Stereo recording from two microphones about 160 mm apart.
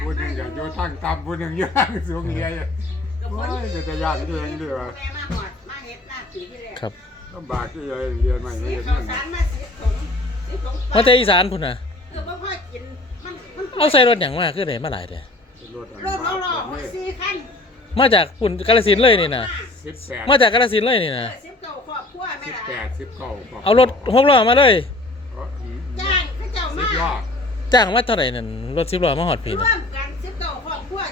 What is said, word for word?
ผู้หนึ่งก็อยู่ทางต่ำผู้หนึ่งอยู่ทางสูงเรียโอ้ยจะยากเองดีว่ะครับลำบากที่เลยเรียนใหม่เรียนนั่นมาจากอีสานพุ่นน่ะเอาใส่รถอย่างมากขึ้นเลยมาหลายเด้อรถเอาหล่อสี่คันมาจากพุ่นกาฬสินธุ์เลยนี่นะมาจากกาฬสินธุ์เลยนี่นะสิบเก้าครอบครัวแม่ล่ะสิบแปด สิบเก้าเอารถหกล้อมาเลยจ้างเขาเจ้ามาจ้างมาเท่าไหร่นั่นรถสิบล้อมาฮอดพี่ร่วมกันสิบเก้าครอบครัว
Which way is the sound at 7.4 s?
Centre (ahead or behind).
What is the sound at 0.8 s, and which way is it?
Speech, 5° left (ahead or behind).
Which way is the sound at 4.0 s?
5° left (ahead or behind).